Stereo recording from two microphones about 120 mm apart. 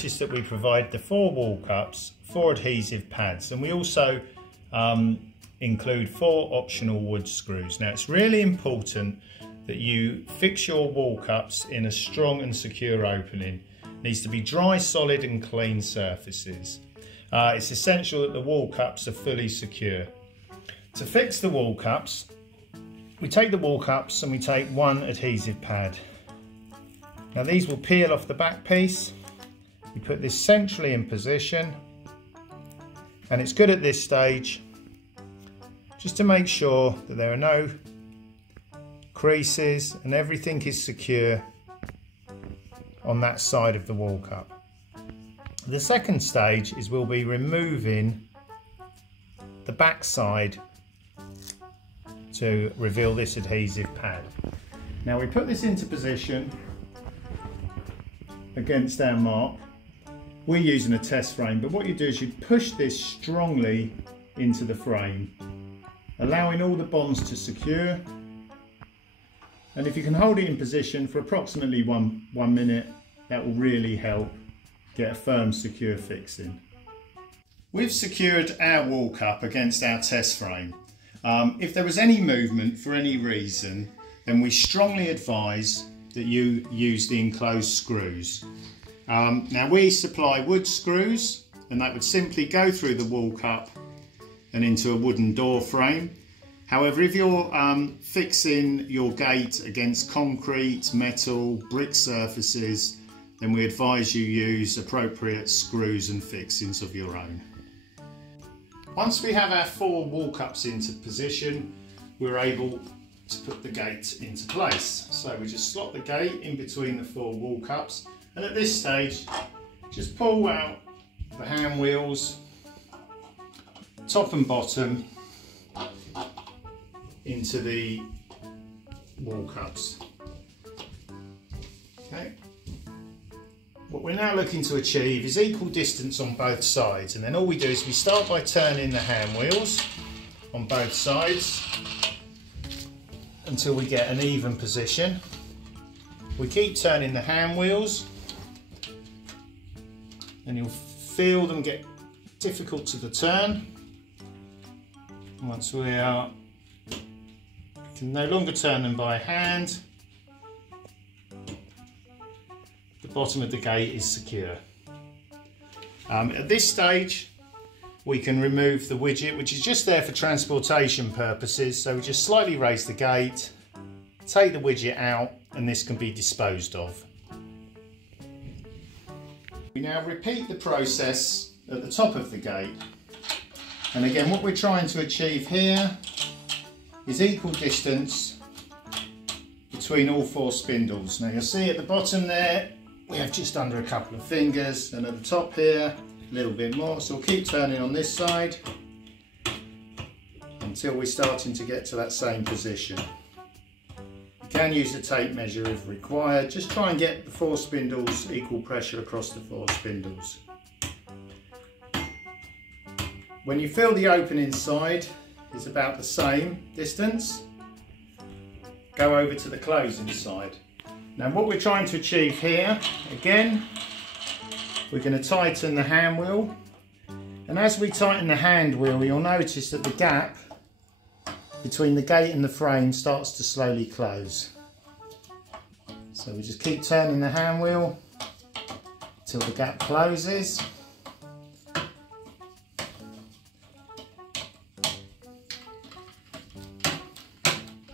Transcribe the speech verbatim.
Is that we provide the four wall cups, four adhesive pads, and we also um, include four optional wood screws. Now it's really important that you fix your wall cups in a strong and secure opening. It needs to be dry, solid and clean surfaces. Uh, it's essential that the wall cups are fully secure. To fix the wall cups, we take the wall cups and we take one adhesive pad. Now these will peel off the back piece. You put this centrally in position, and it's good at this stage just to make sure that there are no creases and everything is secure on that side of the wall cup. The second stage is we'll be removing the back side to reveal this adhesive pad. Now we put this into position against our mark. We're using a test frame, but what you do is you push this strongly into the frame, allowing all the bonds to secure. And if you can hold it in position for approximately one, one minute, that will really help get a firm, secure fixing. We've secured our wall cup against our test frame. Um, if there was any movement for any reason, then we strongly advise that you use the enclosed screws. Um, now we supply wood screws, and that would simply go through the wall cup and into a wooden door frame. However, if you're um, fixing your gate against concrete, metal, brick surfaces, then we advise you use appropriate screws and fixings of your own. Once we have our four wall cups into position, we're able to put the gate into place. So we just slot the gate in between the four wall cups. And at this stage, just pull out the hand wheels, top and bottom, into the wall cups. Okay. What we're now looking to achieve is equal distance on both sides, and then all we do is we start by turning the hand wheels on both sides until we get an even position. We keep turning the hand wheels, and you'll feel them get difficult to the turn. Once we are, you can no longer turn them by hand. The bottom of the gate is secure. Um, at this stage, we can remove the widget, which is just there for transportation purposes. So we just slightly raise the gate, take the widget out, and this can be disposed of. We now repeat the process at the top of the gate. And again, what we're trying to achieve here is equal distance between all four spindles. Now you'll see at the bottom there, we have just under a couple of fingers, and at the top here, a little bit more. So we'll keep turning on this side until we're starting to get to that same position. You can use a tape measure if required. Just try and get the four spindles equal pressure across the four spindles. When you feel the opening side is about the same distance, go over to the closing side. Now what we're trying to achieve here, again, we're going to tighten the hand wheel, and as we tighten the hand wheel, you'll notice that the gap between the gate and the frame starts to slowly close. So we just keep turning the hand wheel till the gap closes.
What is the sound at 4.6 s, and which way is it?
Speech, 65° left (ahead or behind).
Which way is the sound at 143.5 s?
40° left (ahead or behind).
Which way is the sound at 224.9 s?
25° left (ahead or behind).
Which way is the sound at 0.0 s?
90° left.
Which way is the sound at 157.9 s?
60° left (ahead or behind).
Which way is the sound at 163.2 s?
60° left (ahead or behind).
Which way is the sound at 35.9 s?
70° left (ahead or behind).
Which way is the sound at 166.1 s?
70° left (ahead or behind).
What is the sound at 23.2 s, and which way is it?
Speech, 55° left (ahead or behind).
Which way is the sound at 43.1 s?
55° left (ahead or behind).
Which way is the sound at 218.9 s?
20° left (ahead or behind).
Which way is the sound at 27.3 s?
65° left (ahead or behind).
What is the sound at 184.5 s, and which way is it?
Speech, 45° left (ahead or behind).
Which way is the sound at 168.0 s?
90° left.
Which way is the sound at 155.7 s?
55° left (ahead or behind).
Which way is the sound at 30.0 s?
55° left (ahead or behind).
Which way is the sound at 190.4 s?
35° left (ahead or behind).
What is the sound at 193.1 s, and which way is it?
Speech, 20° left (ahead or behind).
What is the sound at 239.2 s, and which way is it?
Speech, 30° left (ahead or behind).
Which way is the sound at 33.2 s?
60° left (ahead or behind).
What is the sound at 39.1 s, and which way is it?
Speech, 75° left (ahead or behind).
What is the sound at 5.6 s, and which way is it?
Speech, 90° left.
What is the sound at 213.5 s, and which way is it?
Speech, 30° left (ahead or behind).